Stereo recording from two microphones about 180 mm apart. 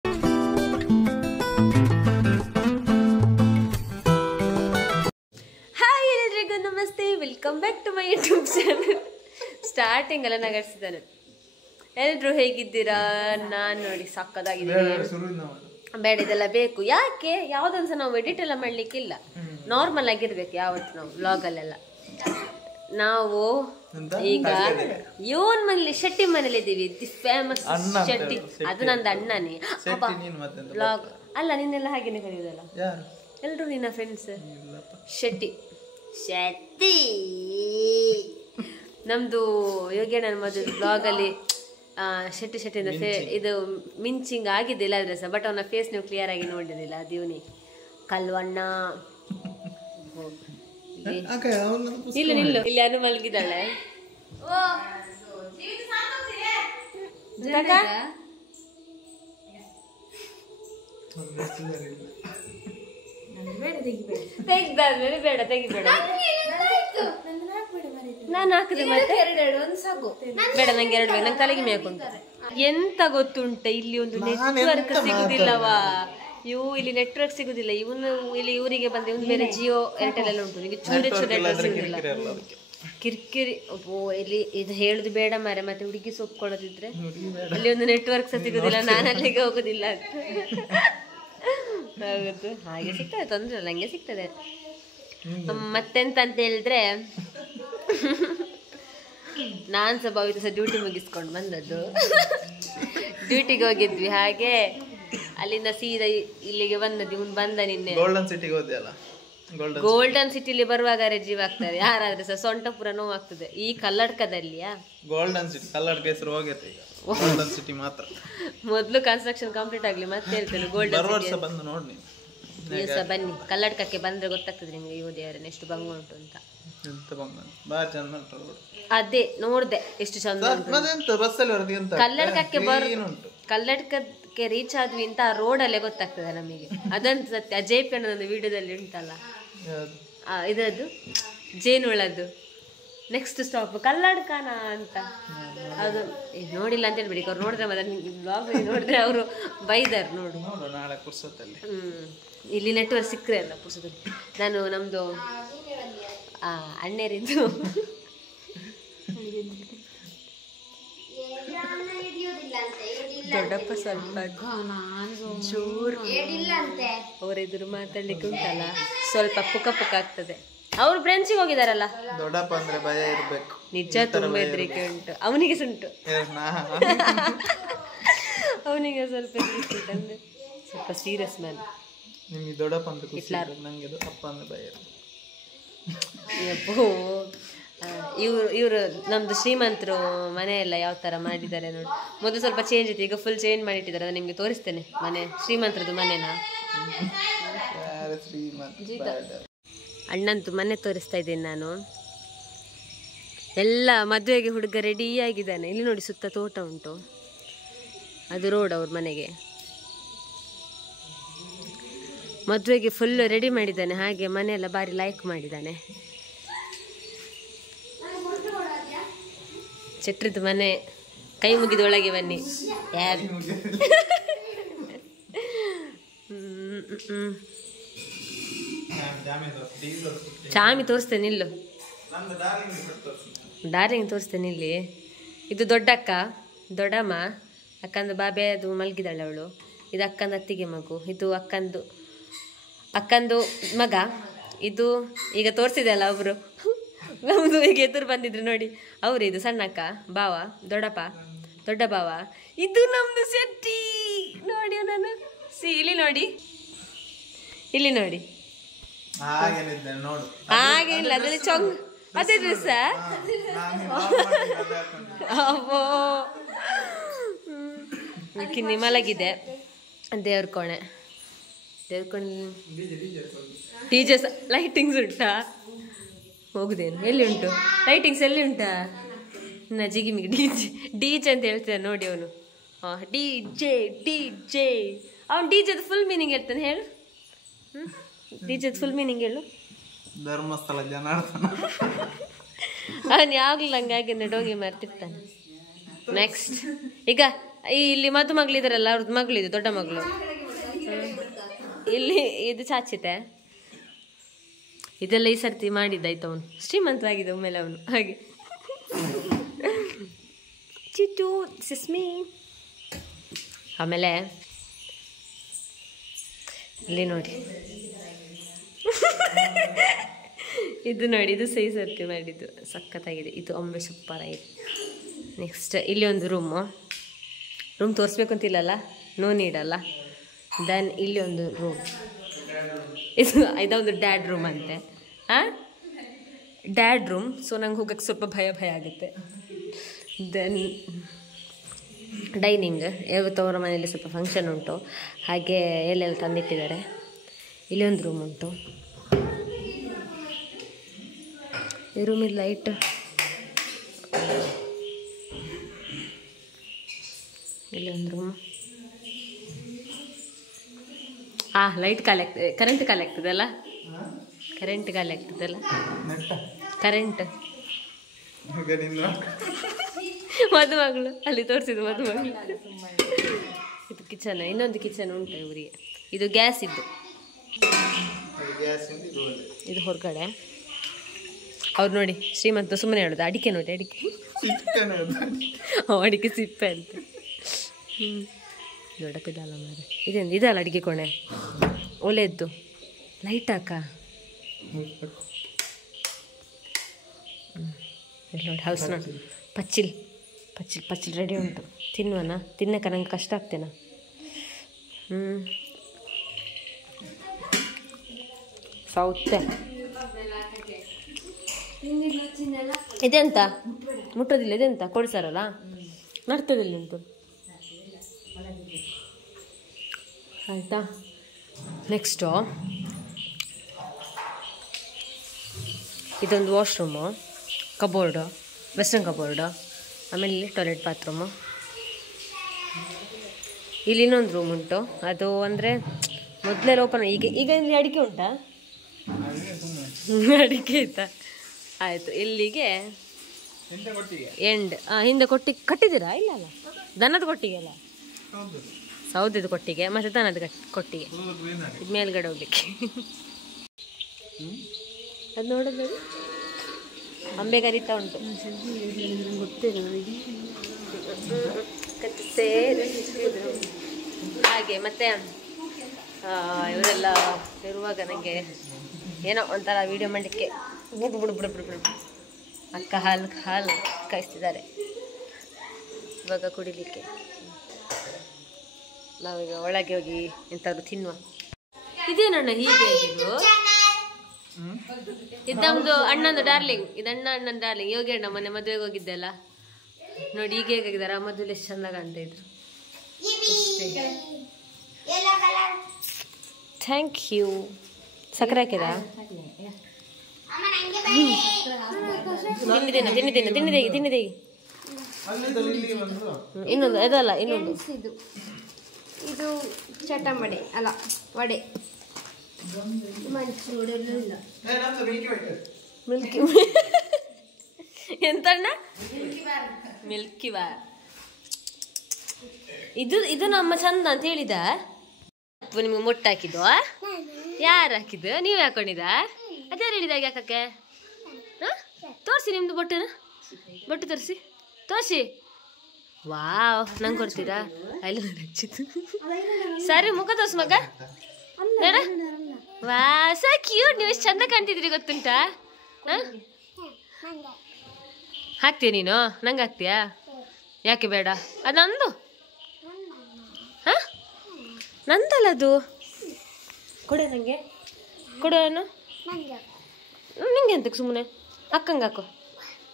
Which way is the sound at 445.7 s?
15° right (ahead or behind).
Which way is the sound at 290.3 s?
25° right (ahead or behind).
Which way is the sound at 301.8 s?
5° right (ahead or behind).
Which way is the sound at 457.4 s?
20° left (ahead or behind).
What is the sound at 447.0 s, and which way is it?
Speech, 15° right (ahead or behind).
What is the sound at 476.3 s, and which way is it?
A woman's voice, centre (ahead or behind).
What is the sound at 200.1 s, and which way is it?
Speech, 5° right (ahead or behind).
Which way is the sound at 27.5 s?
20° right (ahead or behind).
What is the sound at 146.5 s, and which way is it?
A woman's voice, 10° left (ahead or behind).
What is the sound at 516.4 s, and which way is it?
A woman's voice, 10° left (ahead or behind).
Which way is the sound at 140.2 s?
5° right (ahead or behind).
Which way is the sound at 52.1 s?
40° right (ahead or behind).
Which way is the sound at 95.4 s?
Centre (ahead or behind).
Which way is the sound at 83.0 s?
Centre (ahead or behind).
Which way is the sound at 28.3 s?
5° left (ahead or behind).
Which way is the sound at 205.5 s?
15° left (ahead or behind).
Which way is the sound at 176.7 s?
5° left (ahead or behind).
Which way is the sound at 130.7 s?
30° right (ahead or behind).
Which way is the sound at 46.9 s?
10° left (ahead or behind).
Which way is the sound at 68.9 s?
60° left (ahead or behind).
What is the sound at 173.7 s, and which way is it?
Speech, 5° left (ahead or behind).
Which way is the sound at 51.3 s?
65° right (ahead or behind).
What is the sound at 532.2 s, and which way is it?
A woman's voice, 5° right (ahead or behind).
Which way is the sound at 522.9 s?
5° right (ahead or behind).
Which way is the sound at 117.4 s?
25° right (ahead or behind).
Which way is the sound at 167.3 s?
5° left (ahead or behind).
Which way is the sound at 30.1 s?
20° right (ahead or behind).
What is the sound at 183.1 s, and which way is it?
Speech, 5° left (ahead or behind).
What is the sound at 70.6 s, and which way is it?
A woman's voice, 5° left (ahead or behind).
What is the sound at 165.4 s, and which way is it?
Speech, centre (ahead or behind).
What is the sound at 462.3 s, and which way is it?
A woman's voice, 5° left (ahead or behind).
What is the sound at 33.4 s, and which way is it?
A woman's voice, 5° left (ahead or behind).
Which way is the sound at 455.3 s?
25° left (ahead or behind).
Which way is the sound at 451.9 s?
Centre (ahead or behind).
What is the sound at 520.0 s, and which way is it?
Speech, centre (ahead or behind).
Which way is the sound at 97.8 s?
5° right (ahead or behind).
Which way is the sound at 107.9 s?
15° right (ahead or behind).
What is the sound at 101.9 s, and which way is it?
A man's voice, 25° right (ahead or behind).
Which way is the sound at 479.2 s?
Centre (ahead or behind).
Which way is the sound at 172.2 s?
20° right (ahead or behind).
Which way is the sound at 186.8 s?
10° left (ahead or behind).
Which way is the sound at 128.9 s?
Centre (ahead or behind).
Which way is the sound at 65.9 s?
45° right (ahead or behind).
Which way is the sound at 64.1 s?
15° left (ahead or behind).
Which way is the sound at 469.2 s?
Centre (ahead or behind).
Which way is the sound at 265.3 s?
5° right (ahead or behind).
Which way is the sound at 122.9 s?
Centre (ahead or behind).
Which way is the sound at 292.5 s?
5° right (ahead or behind).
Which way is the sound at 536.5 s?
5° right (ahead or behind).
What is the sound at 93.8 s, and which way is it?
A man's voice, centre (ahead or behind).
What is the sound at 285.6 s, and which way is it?
A woman's voice, centre (ahead or behind).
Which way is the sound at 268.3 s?
Centre (ahead or behind).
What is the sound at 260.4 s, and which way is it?
A woman's voice, centre (ahead or behind).